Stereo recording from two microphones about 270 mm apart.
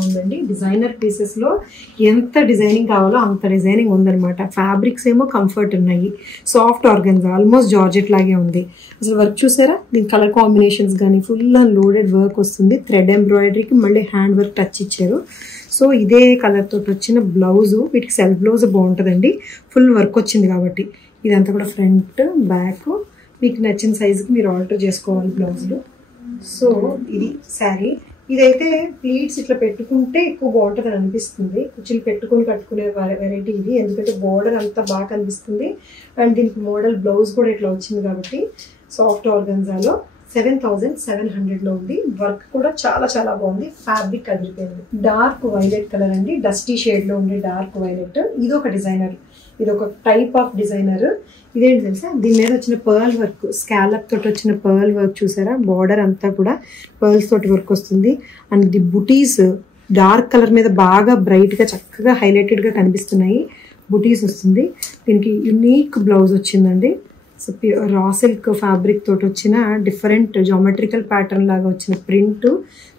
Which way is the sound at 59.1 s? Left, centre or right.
Centre.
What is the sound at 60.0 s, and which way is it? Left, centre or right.
Speech, centre.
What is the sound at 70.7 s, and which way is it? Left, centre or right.
Speech, left.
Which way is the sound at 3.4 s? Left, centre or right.
Centre.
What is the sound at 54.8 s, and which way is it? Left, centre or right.
Speech, centre.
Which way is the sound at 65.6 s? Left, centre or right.
Centre.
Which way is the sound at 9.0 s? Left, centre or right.
Centre.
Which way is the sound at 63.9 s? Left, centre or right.
Centre.